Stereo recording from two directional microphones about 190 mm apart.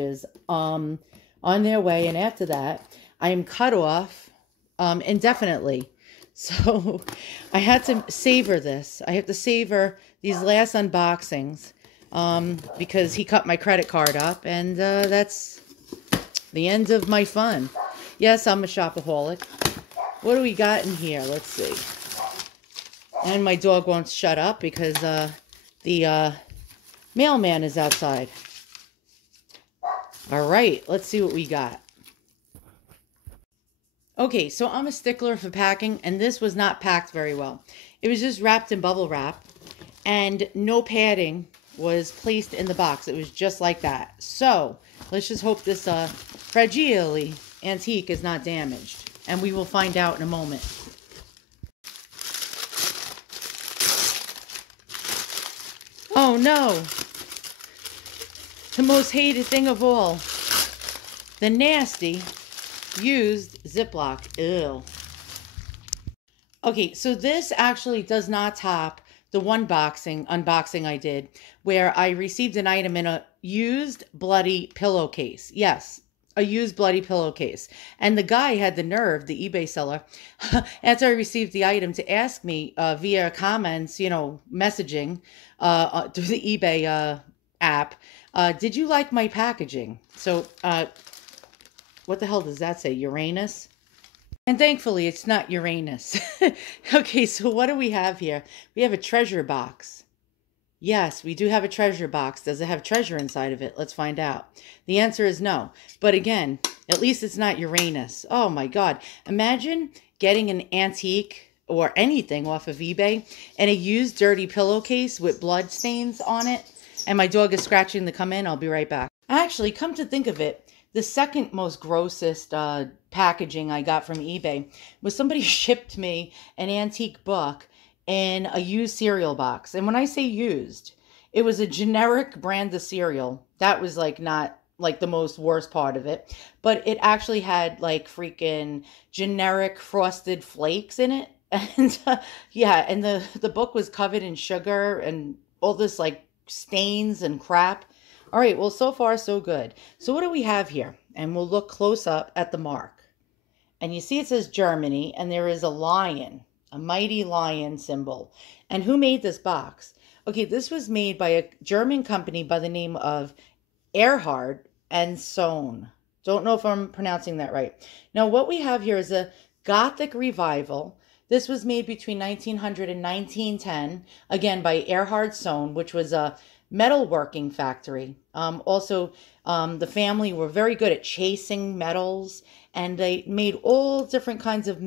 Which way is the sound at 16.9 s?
35° left (ahead or behind).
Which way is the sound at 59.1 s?
65° left (ahead or behind).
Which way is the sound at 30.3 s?
40° left (ahead or behind).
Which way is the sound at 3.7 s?
20° left (ahead or behind).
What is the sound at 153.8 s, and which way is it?
Speech, 5° left (ahead or behind).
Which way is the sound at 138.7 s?
10° left (ahead or behind).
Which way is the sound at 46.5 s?
45° left (ahead or behind).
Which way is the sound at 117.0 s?
35° left (ahead or behind).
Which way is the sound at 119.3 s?
15° left (ahead or behind).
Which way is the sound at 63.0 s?
35° left (ahead or behind).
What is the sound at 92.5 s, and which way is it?
Speech, 30° left (ahead or behind).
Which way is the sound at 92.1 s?
30° left (ahead or behind).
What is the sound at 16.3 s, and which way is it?
Chop, 30° left (ahead or behind).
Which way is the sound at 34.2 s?
40° left (ahead or behind).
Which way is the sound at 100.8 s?
35° left (ahead or behind).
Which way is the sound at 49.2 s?
50° left (ahead or behind).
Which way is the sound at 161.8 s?
10° left (ahead or behind).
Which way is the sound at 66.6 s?
30° left (ahead or behind).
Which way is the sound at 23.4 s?
45° left (ahead or behind).